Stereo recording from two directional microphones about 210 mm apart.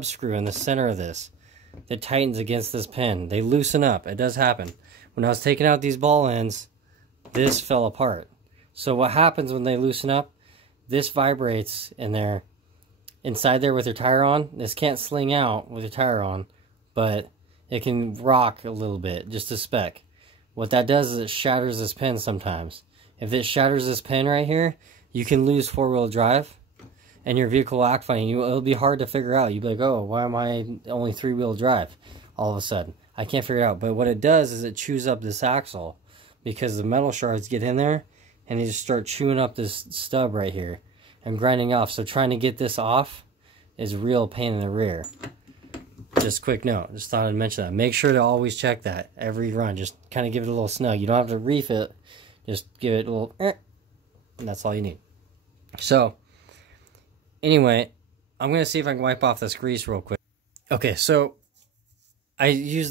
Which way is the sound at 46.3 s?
40° right (ahead or behind).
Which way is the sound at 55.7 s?
55° right (ahead or behind).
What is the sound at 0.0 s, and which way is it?
Speech, 30° right (ahead or behind).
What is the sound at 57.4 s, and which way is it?
Speech, 55° right (ahead or behind).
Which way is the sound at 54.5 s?
40° right (ahead or behind).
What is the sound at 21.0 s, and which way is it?
Speech, 25° right (ahead or behind).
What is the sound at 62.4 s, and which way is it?
Speech, 40° right (ahead or behind).